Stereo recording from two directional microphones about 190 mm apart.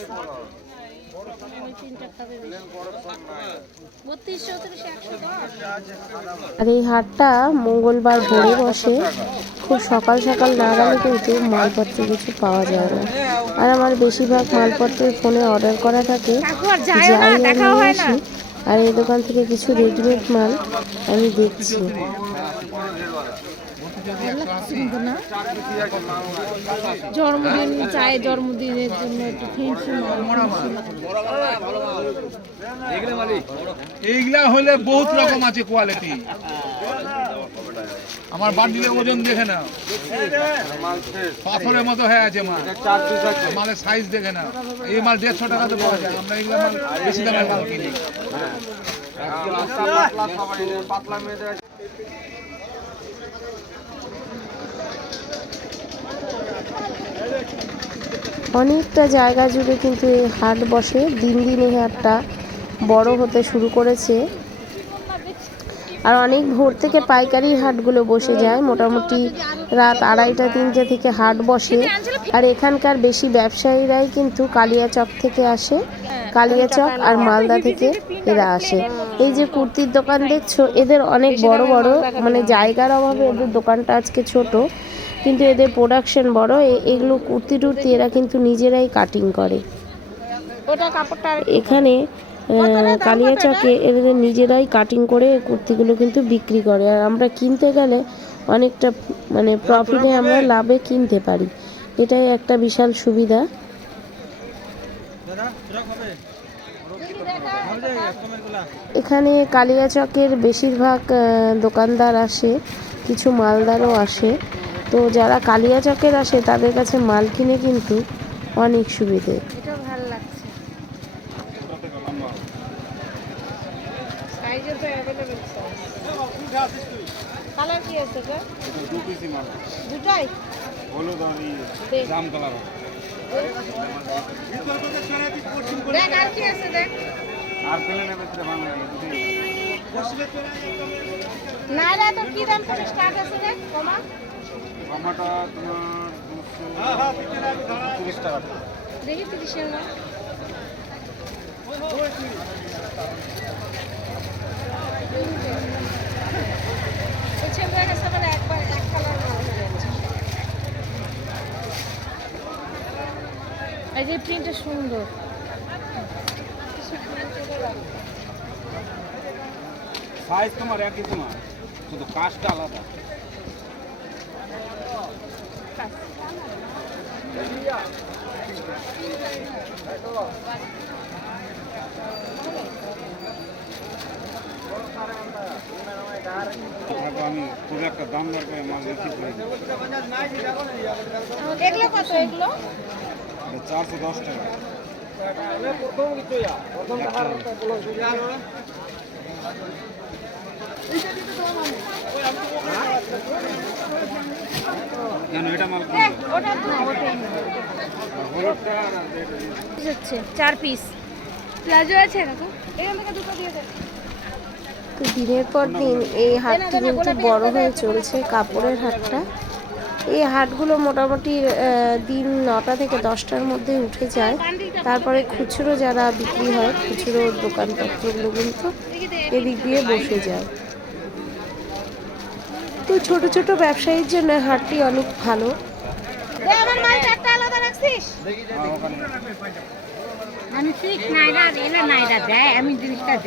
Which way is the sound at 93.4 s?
25° left (ahead or behind).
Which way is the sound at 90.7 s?
25° left (ahead or behind).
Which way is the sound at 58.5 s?
15° left (ahead or behind).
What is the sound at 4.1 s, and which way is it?
Speech, 60° right (ahead or behind).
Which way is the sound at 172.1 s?
40° right (ahead or behind).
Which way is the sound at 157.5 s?
35° left (ahead or behind).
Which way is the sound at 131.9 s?
30° left (ahead or behind).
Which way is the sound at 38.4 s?
35° left (ahead or behind).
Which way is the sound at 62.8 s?
Centre (ahead or behind).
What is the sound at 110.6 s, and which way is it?
Speech, 15° left (ahead or behind).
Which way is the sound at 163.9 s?
25° right (ahead or behind).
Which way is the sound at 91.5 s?
35° left (ahead or behind).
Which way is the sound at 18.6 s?
20° left (ahead or behind).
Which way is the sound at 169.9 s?
40° right (ahead or behind).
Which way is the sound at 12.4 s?
10° left (ahead or behind).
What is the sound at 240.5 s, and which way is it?
Speech, 60° left (ahead or behind).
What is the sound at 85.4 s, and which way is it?
A woman's voice, 15° left (ahead or behind).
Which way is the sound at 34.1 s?
40° left (ahead or behind).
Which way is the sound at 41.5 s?
45° left (ahead or behind).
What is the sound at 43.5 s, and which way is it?
A man's voice, 45° left (ahead or behind).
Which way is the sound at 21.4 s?
20° left (ahead or behind).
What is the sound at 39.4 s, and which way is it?
A man's voice, 45° left (ahead or behind).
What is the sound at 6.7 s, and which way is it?
Speech, 20° left (ahead or behind).